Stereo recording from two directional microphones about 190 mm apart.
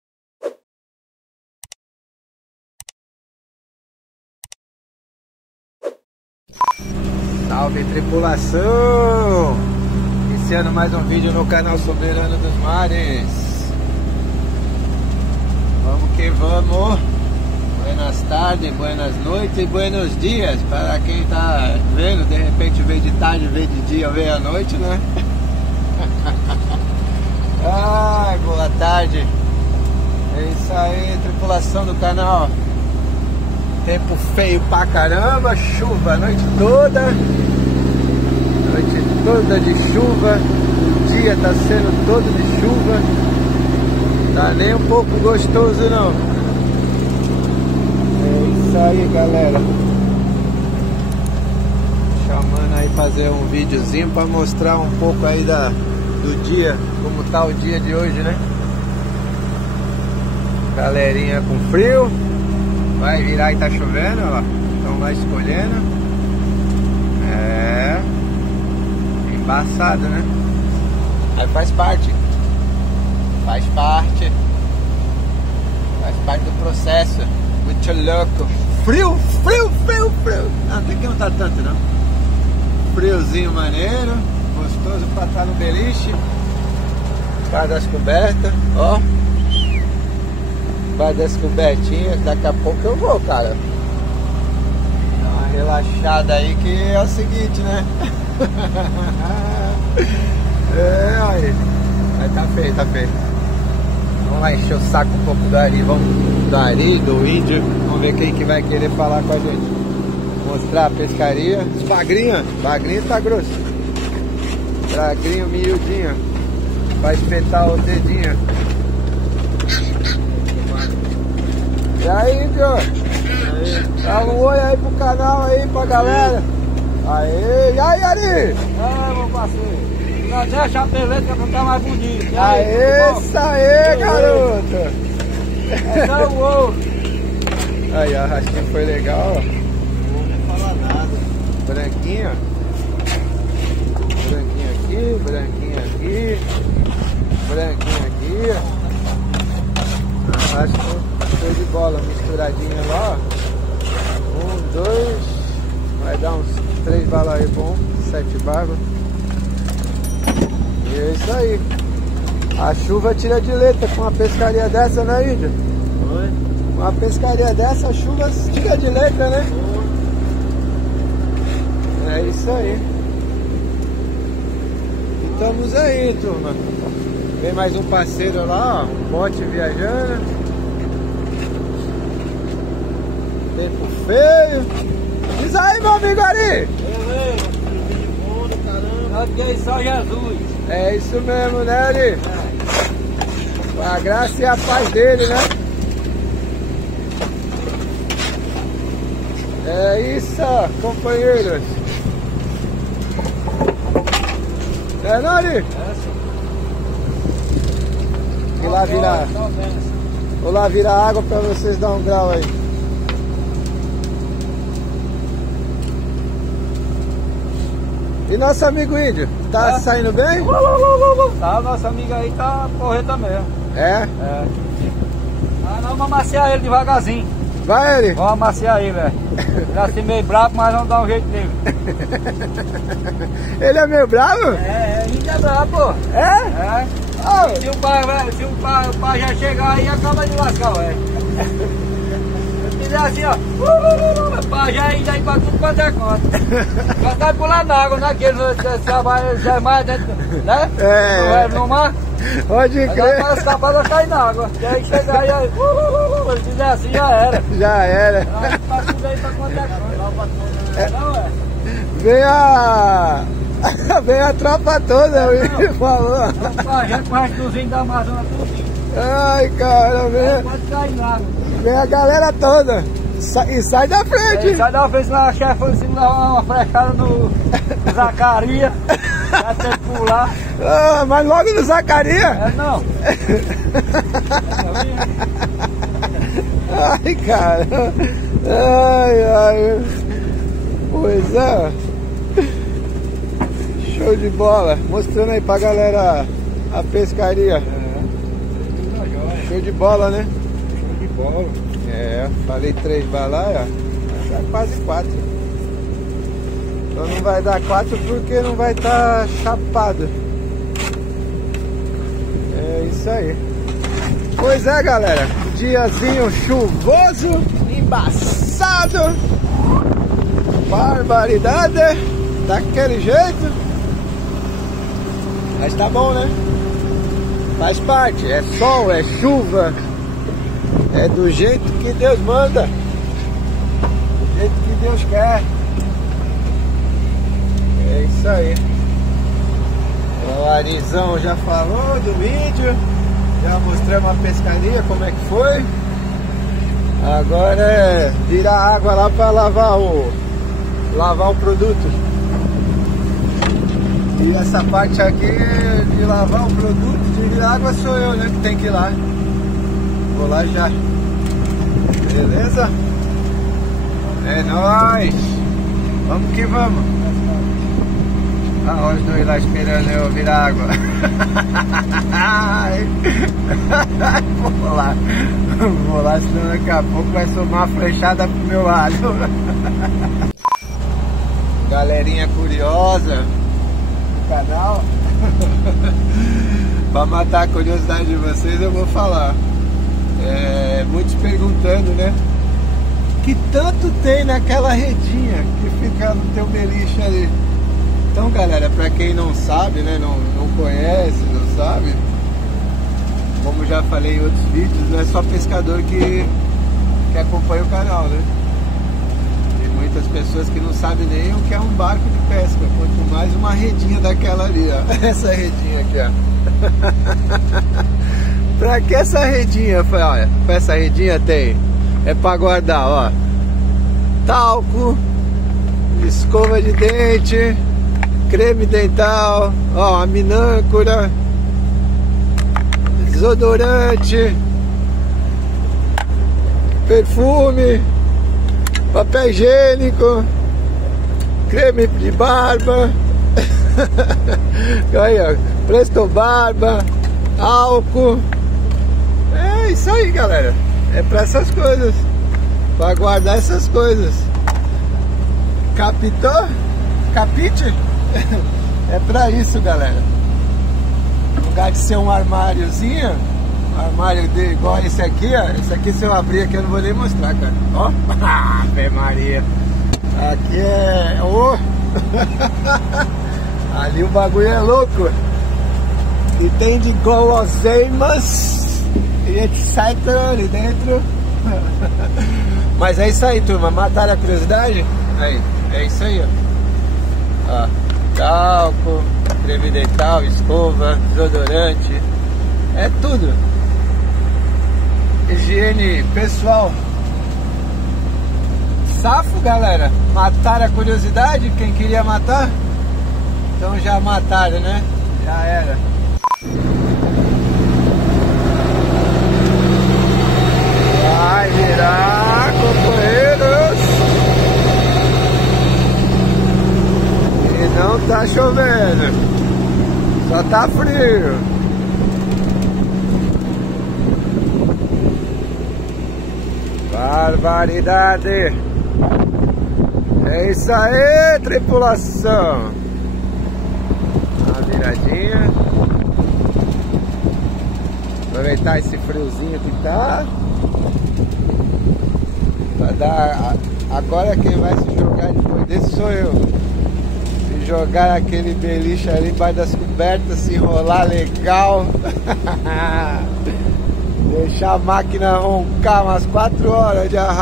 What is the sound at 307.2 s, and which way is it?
Speech, 5° left (ahead or behind).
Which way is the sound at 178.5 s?
25° left (ahead or behind).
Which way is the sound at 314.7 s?
Centre (ahead or behind).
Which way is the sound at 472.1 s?
55° left (ahead or behind).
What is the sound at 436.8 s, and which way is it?
Speech, centre (ahead or behind).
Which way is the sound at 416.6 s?
10° left (ahead or behind).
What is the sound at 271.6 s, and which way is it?
Speech, 20° left (ahead or behind).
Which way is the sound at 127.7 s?
15° left (ahead or behind).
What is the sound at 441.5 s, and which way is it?
Speech, centre (ahead or behind).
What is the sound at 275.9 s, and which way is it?
Speech, 30° right (ahead or behind).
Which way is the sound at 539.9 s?
25° left (ahead or behind).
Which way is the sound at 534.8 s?
15° left (ahead or behind).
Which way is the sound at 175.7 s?
60° left (ahead or behind).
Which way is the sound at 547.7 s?
Centre (ahead or behind).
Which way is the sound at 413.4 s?
Centre (ahead or behind).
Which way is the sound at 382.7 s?
Centre (ahead or behind).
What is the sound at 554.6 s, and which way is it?
Speech, centre (ahead or behind).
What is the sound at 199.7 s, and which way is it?
Speech, 20° left (ahead or behind).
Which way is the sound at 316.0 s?
15° left (ahead or behind).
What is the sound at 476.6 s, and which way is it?
Speech, 30° left (ahead or behind).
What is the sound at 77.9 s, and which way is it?
Speech, centre (ahead or behind).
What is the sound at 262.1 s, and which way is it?
Speech, 5° left (ahead or behind).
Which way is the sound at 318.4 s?
Centre (ahead or behind).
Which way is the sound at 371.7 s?
10° left (ahead or behind).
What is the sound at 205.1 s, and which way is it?
Speech, 10° left (ahead or behind).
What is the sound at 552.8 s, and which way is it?
Speech, 5° right (ahead or behind).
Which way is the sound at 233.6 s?
10° left (ahead or behind).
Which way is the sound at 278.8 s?
Centre (ahead or behind).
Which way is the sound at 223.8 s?
15° left (ahead or behind).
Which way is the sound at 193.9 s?
10° left (ahead or behind).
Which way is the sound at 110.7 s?
5° right (ahead or behind).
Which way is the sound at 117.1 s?
15° left (ahead or behind).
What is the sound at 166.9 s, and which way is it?
Speech, 20° left (ahead or behind).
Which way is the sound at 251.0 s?
20° left (ahead or behind).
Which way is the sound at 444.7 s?
5° left (ahead or behind).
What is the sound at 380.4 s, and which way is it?
Vehicle, centre (ahead or behind).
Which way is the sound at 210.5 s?
10° left (ahead or behind).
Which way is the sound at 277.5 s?
5° left (ahead or behind).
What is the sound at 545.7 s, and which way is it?
Speech, centre (ahead or behind).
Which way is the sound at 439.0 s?
Centre (ahead or behind).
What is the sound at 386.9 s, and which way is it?
Speech, centre (ahead or behind).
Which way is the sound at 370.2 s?
5° left (ahead or behind).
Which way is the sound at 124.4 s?
10° left (ahead or behind).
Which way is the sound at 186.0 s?
10° left (ahead or behind).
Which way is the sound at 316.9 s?
40° left (ahead or behind).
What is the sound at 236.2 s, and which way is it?
Speech, 10° left (ahead or behind).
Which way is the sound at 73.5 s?
Centre (ahead or behind).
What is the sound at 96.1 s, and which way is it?
Speech, centre (ahead or behind).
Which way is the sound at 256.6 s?
10° left (ahead or behind).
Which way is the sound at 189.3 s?
15° left (ahead or behind).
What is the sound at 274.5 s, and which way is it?
Speech, 10° right (ahead or behind).